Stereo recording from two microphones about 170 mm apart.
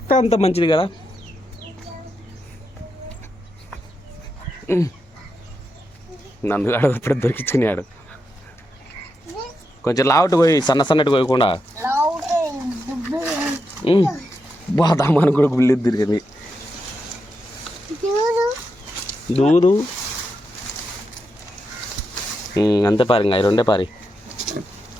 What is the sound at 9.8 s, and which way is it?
Speech, 20° left (ahead or behind).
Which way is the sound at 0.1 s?
40° left (ahead or behind).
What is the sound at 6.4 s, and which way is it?
Speech, 15° left (ahead or behind).